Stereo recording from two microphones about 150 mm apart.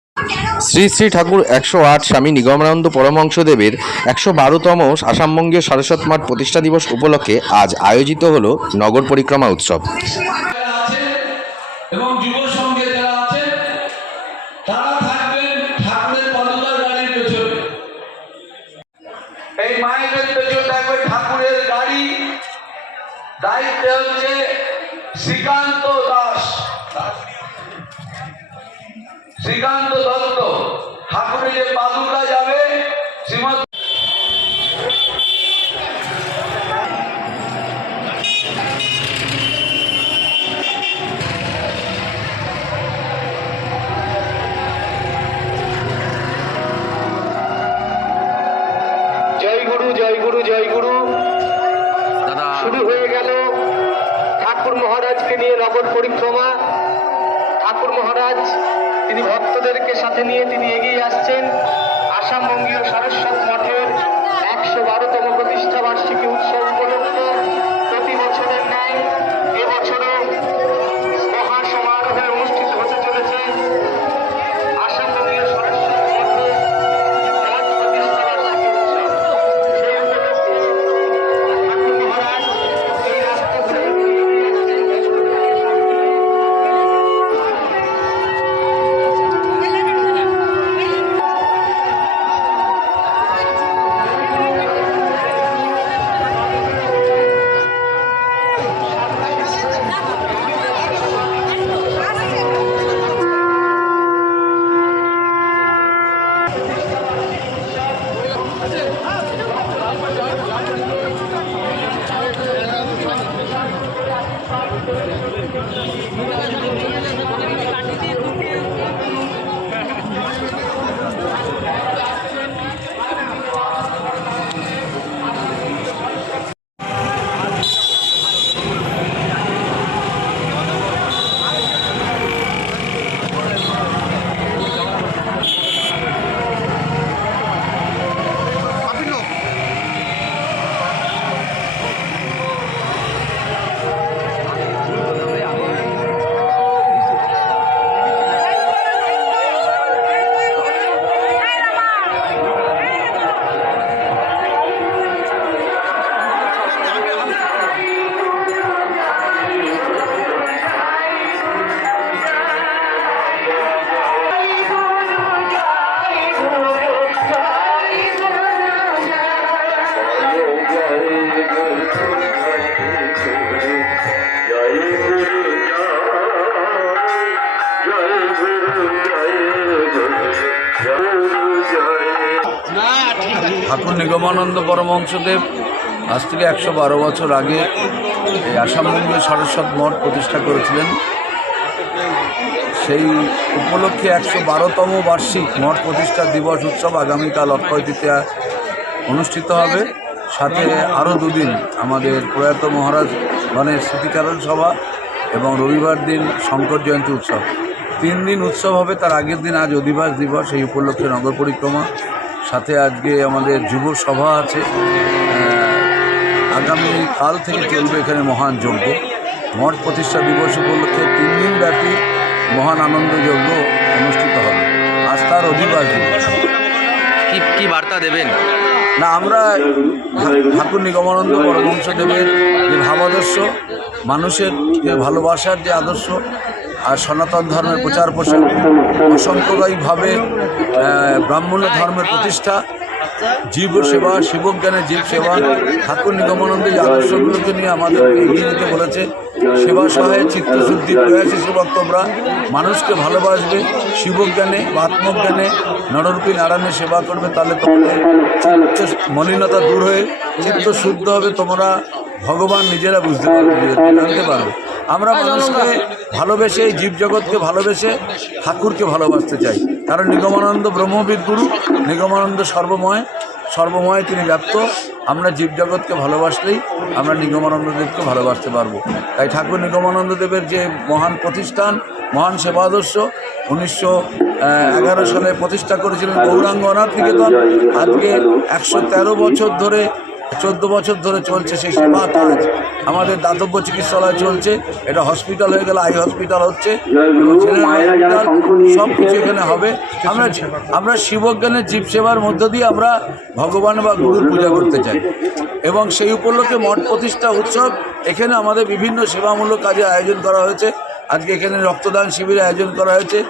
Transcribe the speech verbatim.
শ্রী শ্রী ঠাকুর একশো আট স্বামী নিগমানন্দ পরমহংসদেবের একশো বারোতম আসামবঙ্গীয় সারস্বত মঠ প্রতিষ্ঠা দিবস উপলক্ষে আজ আয়োজিত হল নগর পরিক্রমা উৎসব। শ্রীকান্ত দাস, শ্রীকান্ত দত্ত, ঠাকুরের যে পাদুকা যাবে শ্রীমৎ জয় গুরু জয় গুরু জয় গুরু। শুরু হয়ে গেল ঠাকুর মহারাজকে নিয়ে নগর পরিক্রমা। ঠাকুর মহারাজ তিনি ভক্তদেরকে সাথে নিয়ে তিনি এগিয়ে আসছেন আসামবঙ্গীয় সারস্বত মঠের একশো বারোতম প্রতিষ্ঠা বার্ষিকী উৎসব উপলক্ষে। প্রতি বছরের ন্যায় এবছরও মহাসমারোহে অনুষ্ঠিত হতে চলেছে আসামবঙ্গীয় সারস্বত মঠের মঠ প্রতিষ্ঠা বার্ষিকী উৎসব। সেই উপলক্ষে ঠাকুর মহারাজ এই রাস্তা ধরে ঠাকুর নিগমানন্দ পরমহংসদেব আজ থেকে একশো বারো বছর আগে এই আসামবঙ্গীয় সারস্বত মঠ প্রতিষ্ঠা করেছিলেন। সেই উপলক্ষে একশো বারোতম বার্ষিক মঠ প্রতিষ্ঠা দিবস উৎসব আগামীকাল অক্ষয় তৃতীয়া অনুষ্ঠিত হবে। সাথে আরও দুদিন আমাদের প্রয়াত মহারাজগণের স্মৃতিচারণ সভা এবং রবিবার দিন শঙ্কর জয়ন্তী উৎসব, তিন দিন উৎসব হবে। তার আগের দিন আজ অধিবাস দিবস, এই উপলক্ষে নগর পরিক্রমা, সাথে আজকে আমাদের যুব সভা আছে। আগামী কাল থেকে চলবে এখানে মহান যজ্ঞ। মঠ প্রতিষ্ঠা দিবস উপলক্ষে তিন দিন ব্যাপী মহান আনন্দ যজ্ঞ অনুষ্ঠিত হবে। আজ তার অধিবাস দিবস। কি কি বার্তা দেবেন? না, আমরা ঠাকুর নিগমানন্দ পরমহংসদেবের যে ভাবাদর্শ, মানুষের যে ভালোবাসার যে আদর্শ আর সনাতন ধর্মের প্রচার প্রসার, অসাম্প্রদায়িকভাবে ব্রাহ্মণ্য ধর্মের প্রতিষ্ঠা, জীব সেবা, শিবজ্ঞানের জীব সেবা, ঠাকুর নিগমানন্দ যে আদর্শগুলোকে নিয়ে আমাদেরকে এগিয়ে নিতে বলেছে। সেবা সহায় চিত্তশুদ্ধি প্রয়াসী সেবকরা মানুষকে ভালোবাসবে, শিবজ্ঞানে বা আত্মজ্ঞানে নররূপী নারায়ণের সেবা করবে, তাহলে তোমাদের মলিনতা দূর হয়ে চিত্ত শুদ্ধ হবে। তোমরা ভগবান নিজেরা বুঝতে পারবে, জানতে পারবে। আমরা মানুষকে ভালোবেসে, জীবজগৎকে ভালোবেসে ঠাকুরকে ভালোবাসতে চাই। কারণ নিগমানন্দ ব্রহ্মবিদ গুরু, নিগমানন্দ সর্বময়, সর্বময় তিনি ব্যাপ্ত। আমরা জীবজগৎকে ভালোবাসলেই আমরা নিগমানন্দদেবকে ভালোবাসতে পারবো। তাই ঠাকুর নিগমানন্দদেবের যে মহান প্রতিষ্ঠান, মহান সেবাদর্শ উনিশশো এগারো সালে প্রতিষ্ঠা করেছিলেন গৌরাঙ্গ অনাথ নিকেতন, আজকে একশো তেরো বছর ধরে চোদ্দো বছর ধরে চলছে সেই সেবা কাজ। আমাদের দাতব্য চিকিৎসালয় চলছে, এটা হসপিটাল হয়ে গেলে আই হসপিটাল হচ্ছে, সব কিছু এখানে হবে। আমরা আমরা শিবজ্ঞানের জীব সেবার মধ্য দিয়ে আমরা ভগবান বা গুরুর পূজা করতে চাই এবং সেই উপলক্ষে মঠ প্রতিষ্ঠা উৎসব এখানে আমাদের বিভিন্ন সেবামূলক কাজে আয়োজন করা হয়েছে। আজকে এখানে রক্তদান শিবিরের আয়োজন করা হয়েছে।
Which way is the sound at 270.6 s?
10° right (ahead or behind).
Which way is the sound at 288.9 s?
25° right (ahead or behind).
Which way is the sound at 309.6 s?
30° right (ahead or behind).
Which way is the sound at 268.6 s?
25° right (ahead or behind).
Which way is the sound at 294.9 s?
15° right (ahead or behind).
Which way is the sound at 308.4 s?
15° right (ahead or behind).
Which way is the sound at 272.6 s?
20° right (ahead or behind).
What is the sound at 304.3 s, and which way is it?
A man's voice, 15° right (ahead or behind).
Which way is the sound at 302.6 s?
15° right (ahead or behind).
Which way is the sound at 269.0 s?
15° right (ahead or behind).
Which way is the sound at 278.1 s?
10° right (ahead or behind).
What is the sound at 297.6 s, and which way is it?
A man's voice, 10° right (ahead or behind).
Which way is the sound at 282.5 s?
15° right (ahead or behind).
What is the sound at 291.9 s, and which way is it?
A man's voice, 25° right (ahead or behind).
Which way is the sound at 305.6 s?
30° right (ahead or behind).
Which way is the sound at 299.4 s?
20° right (ahead or behind).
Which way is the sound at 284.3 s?
15° right (ahead or behind).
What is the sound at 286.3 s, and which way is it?
A man's voice, 25° right (ahead or behind).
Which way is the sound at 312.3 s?
30° right (ahead or behind).